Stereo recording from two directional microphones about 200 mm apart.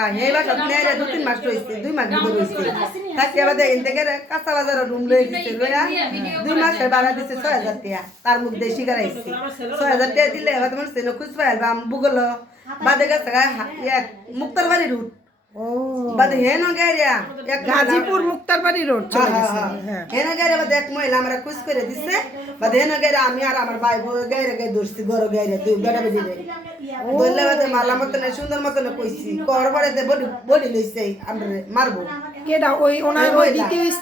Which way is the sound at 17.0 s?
Centre (ahead or behind).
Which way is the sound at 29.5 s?
15° left (ahead or behind).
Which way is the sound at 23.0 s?
5° right (ahead or behind).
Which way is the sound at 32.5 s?
5° left (ahead or behind).